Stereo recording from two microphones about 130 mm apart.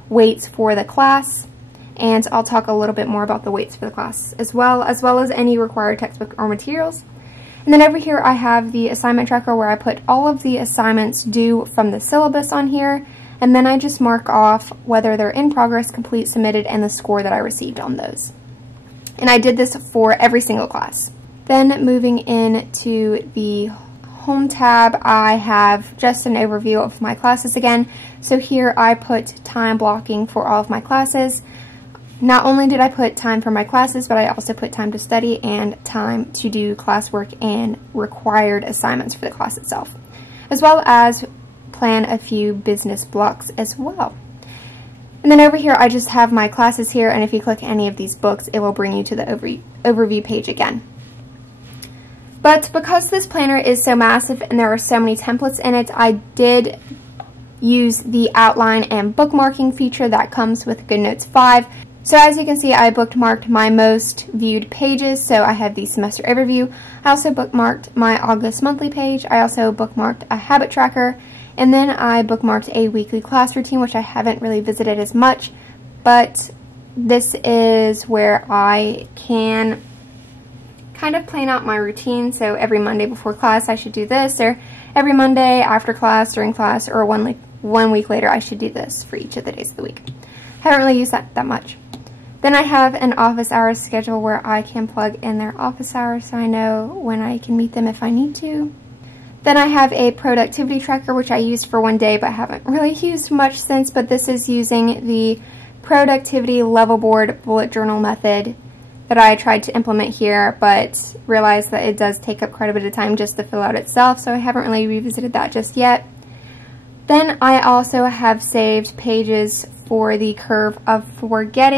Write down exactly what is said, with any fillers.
weights for the class, and I'll talk a little bit more about the weights for the class as well, as well as any required textbook or materials. And then over here I have the assignment tracker where I put all of the assignments due from the syllabus on here, and then I just mark off whether they're in progress, complete, submitted, and the score that I received on those. And I did this for every single class. Then moving into the home tab, I have just an overview of my classes again. So here I put time blocking for all of my classes. Not only did I put time for my classes, but I also put time to study and time to do classwork and required assignments for the class itself, as well as plan a few business blocks as well. And then over here I just have my classes here, and if you click any of these books, it will bring you to the over overview page again. But because this planner is so massive and there are so many templates in it, I did use the outline and bookmarking feature that comes with GoodNotes five. So as you can see, I bookmarked my most viewed pages. So I have the semester overview. I also bookmarked my August monthly page. I also bookmarked a habit tracker. And then I bookmarked a weekly class routine, which I haven't really visited as much. But this is where I can kind of plan out my routine. So every Monday before class I should do this, or every Monday after class, during class, or one, one week later I should do this for each of the days of the week. I haven't really used that that much. Then I have an office hours schedule where I can plug in their office hours so I know when I can meet them if I need to. Then I have a productivity tracker, which I used for one day but haven't really used much since, but this is using the productivity level board bullet journal method that I tried to implement here, but realized that it does take up quite a bit of time just to fill out itself, so I haven't really revisited that just yet. Then I also have saved pages for the curve of forgetting.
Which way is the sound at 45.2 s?
15° left (ahead or behind).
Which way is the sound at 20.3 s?
15° left (ahead or behind).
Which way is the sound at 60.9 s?
15° left (ahead or behind).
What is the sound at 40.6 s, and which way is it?
A woman's voice, 15° left (ahead or behind).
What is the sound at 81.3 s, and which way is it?
A woman's voice, 10° left (ahead or behind).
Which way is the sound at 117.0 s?
15° left (ahead or behind).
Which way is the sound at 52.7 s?
15° left (ahead or behind).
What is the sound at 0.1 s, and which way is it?
A woman's voice, 15° left (ahead or behind).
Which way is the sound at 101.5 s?
15° left (ahead or behind).